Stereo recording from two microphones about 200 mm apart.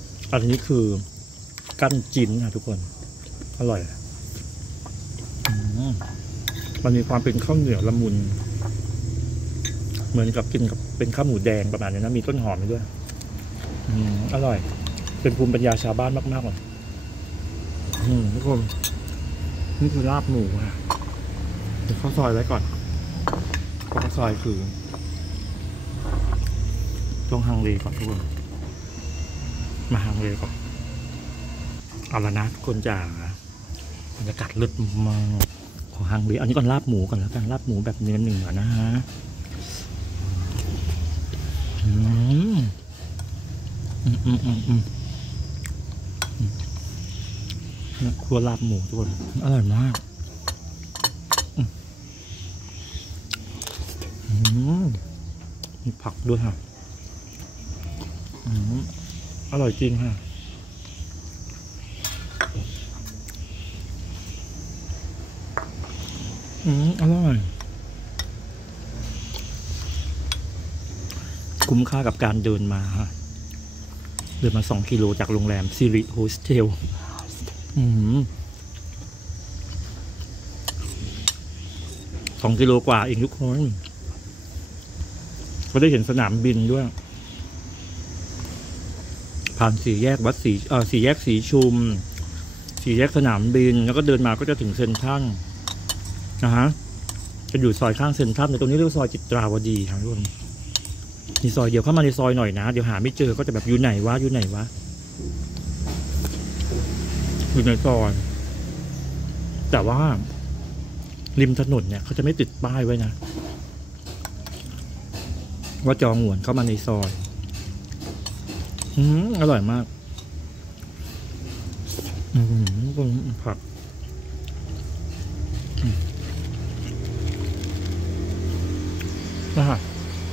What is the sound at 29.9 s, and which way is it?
Speech, 5° left (ahead or behind).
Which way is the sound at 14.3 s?
5° right (ahead or behind).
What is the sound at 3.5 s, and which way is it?
Cricket, 10° right (ahead or behind).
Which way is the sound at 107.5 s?
5° left (ahead or behind).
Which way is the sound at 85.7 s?
5° left (ahead or behind).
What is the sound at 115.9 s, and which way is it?
Speech, 5° left (ahead or behind).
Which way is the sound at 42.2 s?
Centre (ahead or behind).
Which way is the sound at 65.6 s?
50° right (ahead or behind).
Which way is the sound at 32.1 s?
5° right (ahead or behind).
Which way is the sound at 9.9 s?
5° right (ahead or behind).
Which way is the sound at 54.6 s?
10° left (ahead or behind).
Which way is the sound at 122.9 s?
5° left (ahead or behind).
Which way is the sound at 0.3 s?
5° right (ahead or behind).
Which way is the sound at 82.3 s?
5° left (ahead or behind).